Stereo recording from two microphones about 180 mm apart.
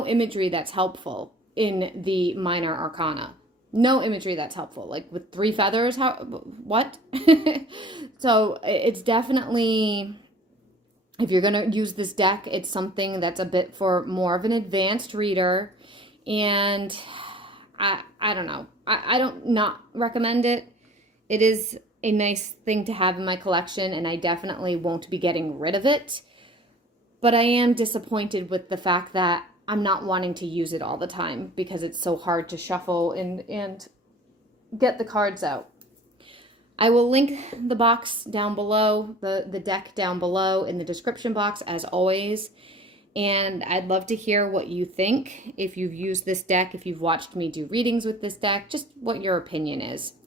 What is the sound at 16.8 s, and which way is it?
A woman's voice, 30° right (ahead or behind).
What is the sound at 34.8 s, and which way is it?
A woman's voice, 20° right (ahead or behind).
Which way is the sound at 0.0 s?
30° right (ahead or behind).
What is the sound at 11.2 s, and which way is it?
Speech, 25° right (ahead or behind).